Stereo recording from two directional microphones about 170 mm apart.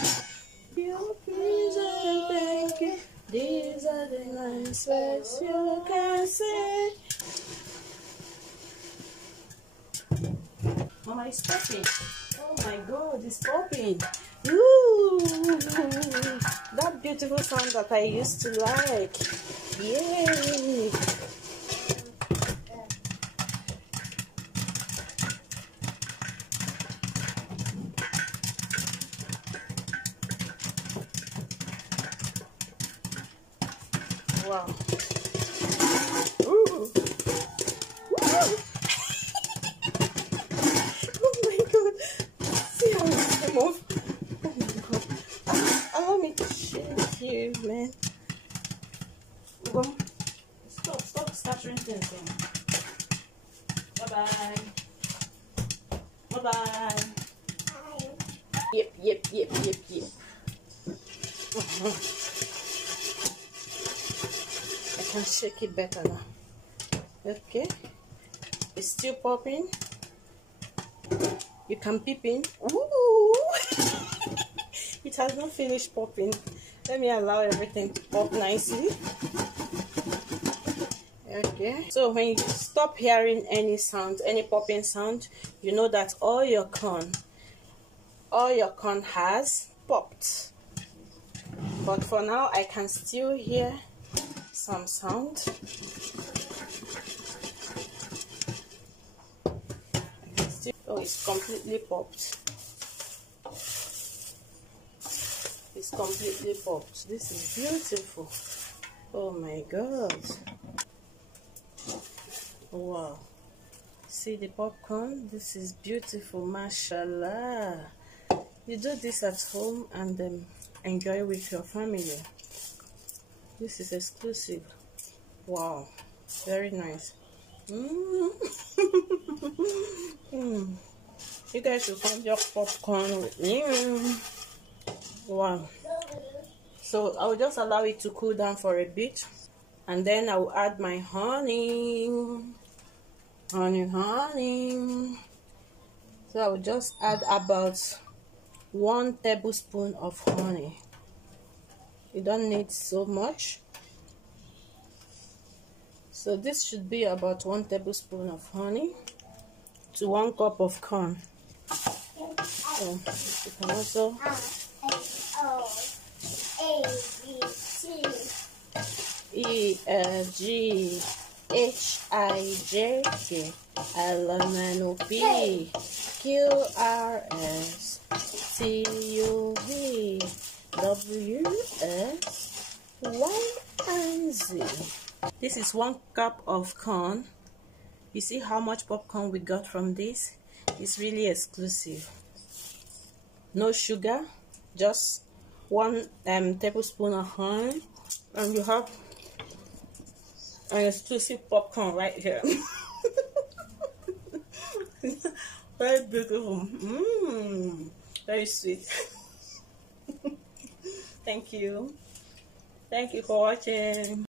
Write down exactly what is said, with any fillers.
You please and thank you. These are the nice words you can say. Mama, it's popping. Oh my God, it's popping. Ooh, that beautiful sound that I used to like. Yay! Wow. Ooh. Woo. Oh my God. See how it's come off. Oh my God. Allow me to shake you, man. Go. Stop, stop scattering things. Bye bye. Bye bye. Yep, yep, yep, yep, yep. Uh-huh. I can shake it better now. Okay, it's still popping. You can peep in. Ooh. It has not finished popping. Let me allow everything to pop nicely. Okay, so when you stop hearing any sound, any popping sound, you know that all your corn, all your corn has popped. But for now, I can still hear some sound. Oh, it's completely popped. It's completely popped. This is beautiful. Oh my God. Wow. See the popcorn? This is beautiful. Mashallah. You do this at home and um, enjoy with your family. This is exclusive. Wow, very nice. Mm. mm. You guys should have your popcorn with me. Wow. So I'll just allow it to cool down for a bit, and then I'll add my honey. Honey, honey. So I'll just add about one tablespoon of honey. You don't need so much. So this should be about one tablespoon of honey to one cup of corn. So you can also E F G H I J K L M N O P Q R S T U V W X Y and Z. This is one cup of corn. You see how much popcorn we got from this? It's really exclusive. No sugar, just one um, tablespoon of honey, and you have an exclusive popcorn right here. Very beautiful. Mmm, very sweet. Thank you. Thank you for watching.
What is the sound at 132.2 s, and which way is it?
Speech, 20° right (ahead or behind).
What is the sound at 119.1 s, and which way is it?
Speech, 15° right (ahead or behind).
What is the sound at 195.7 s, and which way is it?
Speech, 15° right (ahead or behind).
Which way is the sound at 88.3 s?
15° right (ahead or behind).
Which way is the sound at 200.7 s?
25° right (ahead or behind).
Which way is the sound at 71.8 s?
10° right (ahead or behind).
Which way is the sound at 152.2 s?
20° right (ahead or behind).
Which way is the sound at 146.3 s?
15° right (ahead or behind).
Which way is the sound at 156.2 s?
15° right (ahead or behind).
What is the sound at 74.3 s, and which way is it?
Chicken, 15° right (ahead or behind).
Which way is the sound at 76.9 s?
15° right (ahead or behind).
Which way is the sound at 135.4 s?
15° right (ahead or behind).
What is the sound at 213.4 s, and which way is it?
Speech, 20° right (ahead or behind).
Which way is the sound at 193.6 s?
15° right (ahead or behind).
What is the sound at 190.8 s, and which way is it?
Chopping, 15° right (ahead or behind).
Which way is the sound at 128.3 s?
15° right (ahead or behind).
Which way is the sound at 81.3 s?
20° right (ahead or behind).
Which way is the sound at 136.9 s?
10° right (ahead or behind).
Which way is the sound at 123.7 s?
15° right (ahead or behind).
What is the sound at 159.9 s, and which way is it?
Speech, 10° right (ahead or behind).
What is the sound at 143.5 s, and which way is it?
Speech, 10° right (ahead or behind).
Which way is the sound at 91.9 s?
15° right (ahead or behind).